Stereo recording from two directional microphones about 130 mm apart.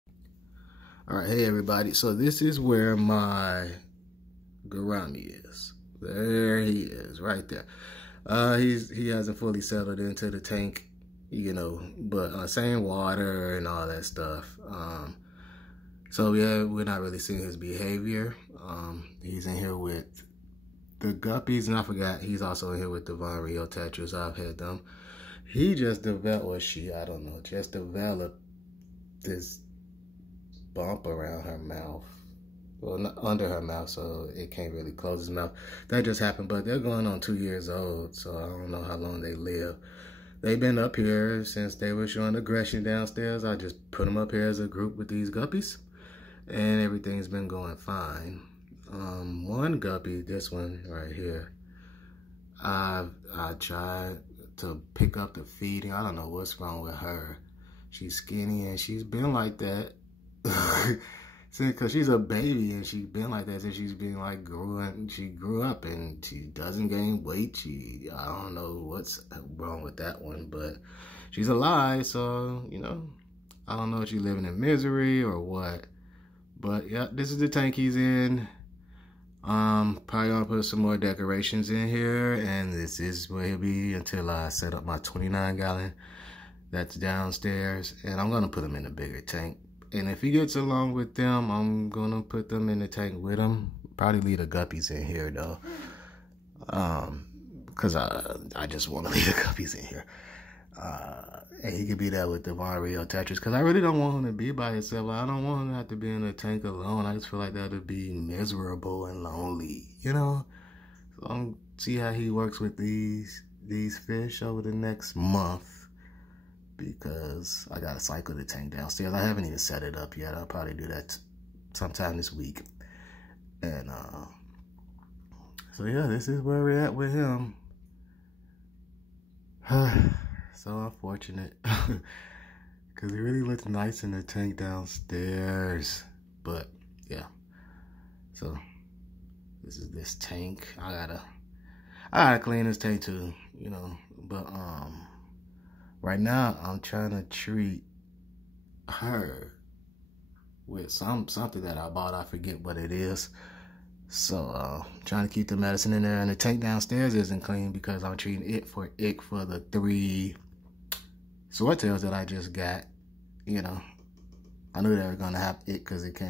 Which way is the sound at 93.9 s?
60° left (ahead or behind).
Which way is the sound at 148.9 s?
30° left (ahead or behind).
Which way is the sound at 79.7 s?
10° right (ahead or behind).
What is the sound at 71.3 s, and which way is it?
Speech, 10° left (ahead or behind).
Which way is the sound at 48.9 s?
15° left (ahead or behind).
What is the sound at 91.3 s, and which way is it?
Speech, 5° right (ahead or behind).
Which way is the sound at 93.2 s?
25° left (ahead or behind).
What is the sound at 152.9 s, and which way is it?
Speech, 5° left (ahead or behind).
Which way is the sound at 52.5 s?
20° left (ahead or behind).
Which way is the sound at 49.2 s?
Centre (ahead or behind).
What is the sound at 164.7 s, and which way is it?
Speech, 15° left (ahead or behind).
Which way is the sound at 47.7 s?
15° left (ahead or behind).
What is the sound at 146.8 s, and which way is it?
Speech, 10° left (ahead or behind).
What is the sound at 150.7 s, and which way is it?
Speech, 30° left (ahead or behind).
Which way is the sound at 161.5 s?
15° left (ahead or behind).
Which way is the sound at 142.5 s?
5° left (ahead or behind).